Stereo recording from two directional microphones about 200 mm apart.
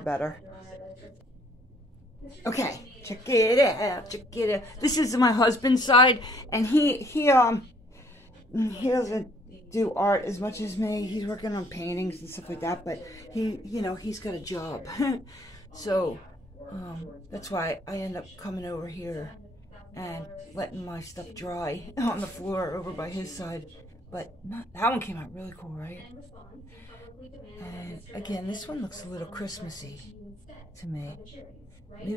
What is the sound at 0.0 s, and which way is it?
Speech, 10° left (ahead or behind).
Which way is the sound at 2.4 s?
15° left (ahead or behind).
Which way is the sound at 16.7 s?
15° left (ahead or behind).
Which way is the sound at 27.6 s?
15° left (ahead or behind).